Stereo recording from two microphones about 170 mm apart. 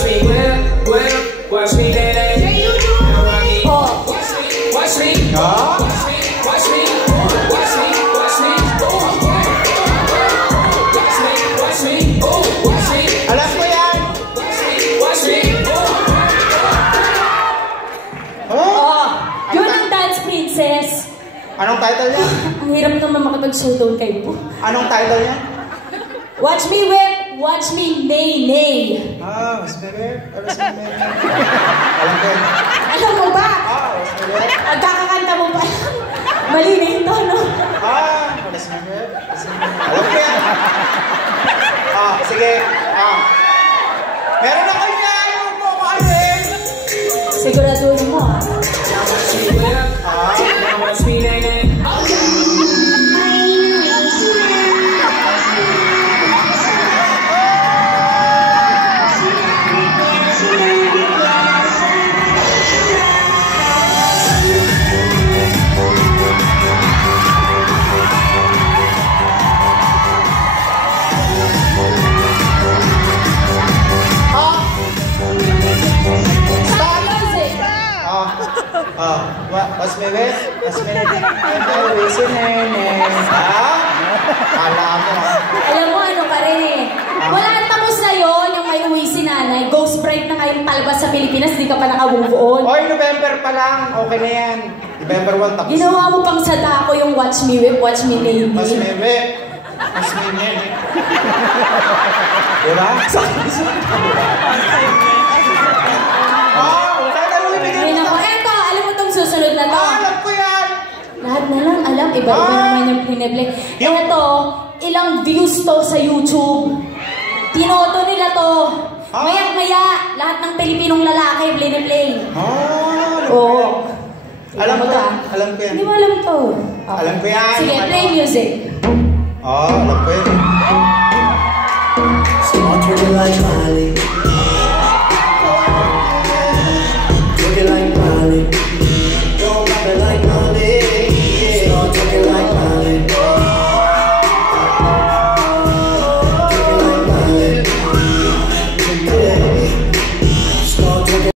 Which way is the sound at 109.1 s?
15° right (ahead or behind).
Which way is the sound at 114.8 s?
15° right (ahead or behind).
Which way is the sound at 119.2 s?
15° right (ahead or behind).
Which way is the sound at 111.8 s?
15° right (ahead or behind).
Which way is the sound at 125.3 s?
15° right (ahead or behind).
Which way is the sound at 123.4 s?
15° right (ahead or behind).